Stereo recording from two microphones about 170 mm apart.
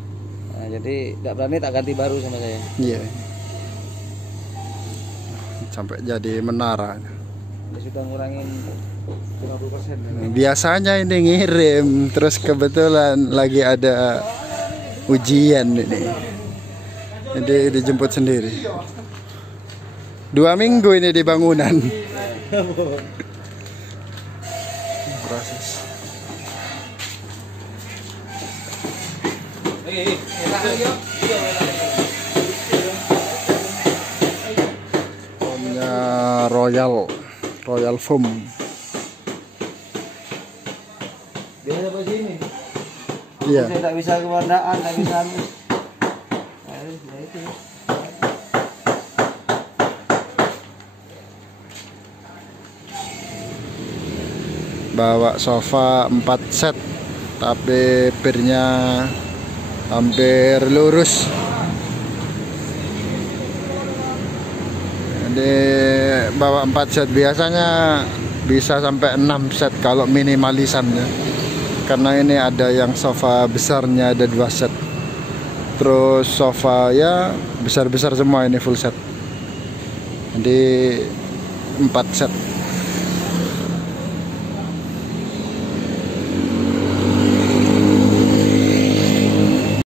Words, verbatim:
Nah, jadi tidak berani tak ganti baru sama saya. Iya. Sampai jadi menara. Ya, sudah ngurangin lima puluh persen. Biasanya ini ngirim, terus kebetulan lagi ada ujian ini. Jadi dijemput sendiri. Dua minggu ini di bangunan. Proses. Foamnya Royal, Royal Foam. Dia sampai sini. Iya. Saya tak bisa kewandaan, tak bisa. Bawa sofa empat set, tapi pirnya hampir lurus. Jadi bawa empat set, biasanya bisa sampai enam set kalau minimalisannya. Karena ini ada yang sofa besarnya ada dua set. Terus sofa ya besar-besar semua, ini full set. Jadi empat set.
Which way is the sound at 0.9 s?
75° left (ahead or behind).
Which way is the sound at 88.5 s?
70° left (ahead or behind).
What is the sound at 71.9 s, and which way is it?
Speech, centre (ahead or behind).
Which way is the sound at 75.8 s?
5° left (ahead or behind).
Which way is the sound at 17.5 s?
Centre (ahead or behind).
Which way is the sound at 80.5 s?
Centre (ahead or behind).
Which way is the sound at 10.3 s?
Centre (ahead or behind).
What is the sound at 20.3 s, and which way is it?
Speech, 10° left (ahead or behind).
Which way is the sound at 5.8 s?
5° right (ahead or behind).